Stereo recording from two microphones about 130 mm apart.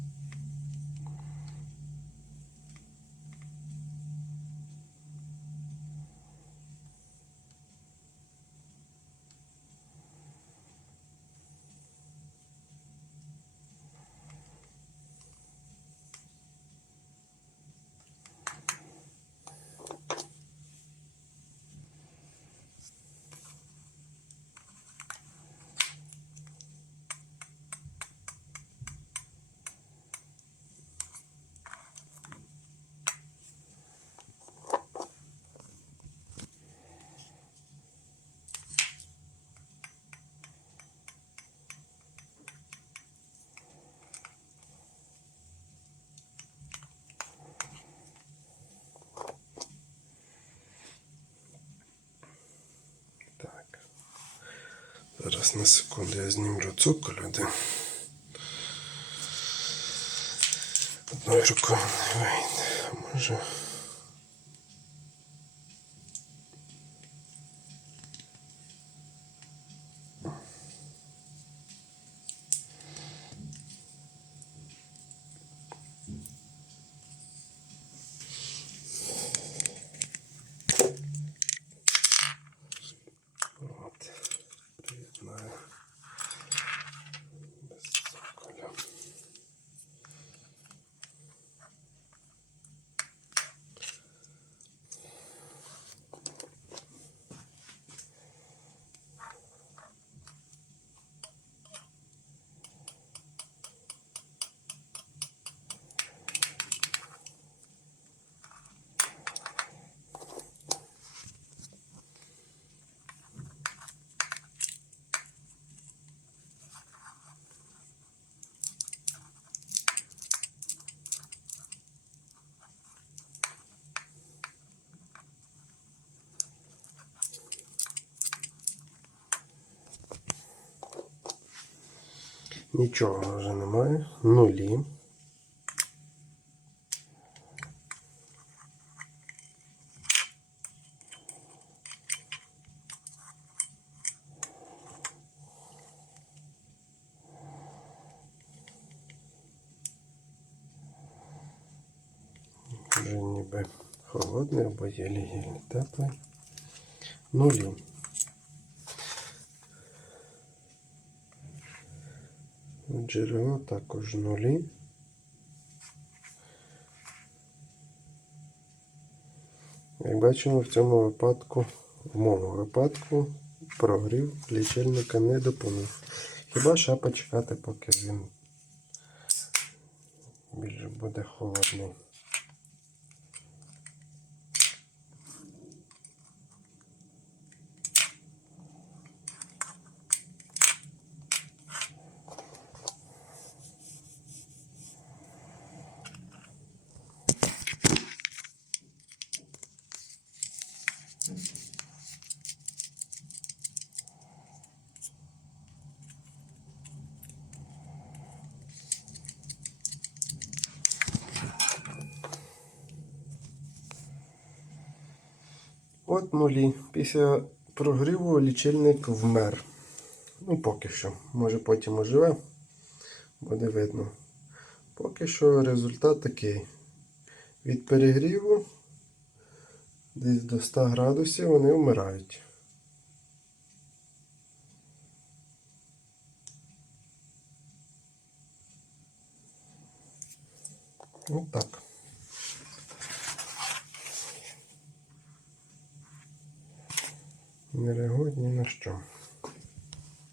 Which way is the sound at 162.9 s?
10° left (ahead or behind).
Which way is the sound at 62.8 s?
Centre (ahead or behind).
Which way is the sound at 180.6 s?
10° left (ahead or behind).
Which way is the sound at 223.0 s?
15° left (ahead or behind).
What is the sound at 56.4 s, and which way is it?
Speech, centre (ahead or behind).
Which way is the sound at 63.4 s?
15° left (ahead or behind).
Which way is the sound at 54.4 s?
10° left (ahead or behind).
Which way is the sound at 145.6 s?
Centre (ahead or behind).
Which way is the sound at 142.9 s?
5° right (ahead or behind).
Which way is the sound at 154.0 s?
10° left (ahead or behind).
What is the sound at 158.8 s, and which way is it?
Vehicle, 5° left (ahead or behind).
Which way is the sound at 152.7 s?
5° left (ahead or behind).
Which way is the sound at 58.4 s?
15° left (ahead or behind).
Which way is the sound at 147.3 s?
Centre (ahead or behind).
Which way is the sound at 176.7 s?
15° left (ahead or behind).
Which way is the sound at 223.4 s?
10° left (ahead or behind).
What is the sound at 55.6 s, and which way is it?
Speech, 15° left (ahead or behind).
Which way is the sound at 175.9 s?
25° left (ahead or behind).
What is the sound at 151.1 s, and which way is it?
Vehicle, centre (ahead or behind).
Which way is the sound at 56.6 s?
15° left (ahead or behind).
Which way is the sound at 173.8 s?
10° left (ahead or behind).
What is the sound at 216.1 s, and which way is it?
Speech, 15° left (ahead or behind).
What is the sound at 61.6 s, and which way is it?
Speech, 20° left (ahead or behind).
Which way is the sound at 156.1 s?
Centre (ahead or behind).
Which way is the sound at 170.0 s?
10° left (ahead or behind).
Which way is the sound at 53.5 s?
5° left (ahead or behind).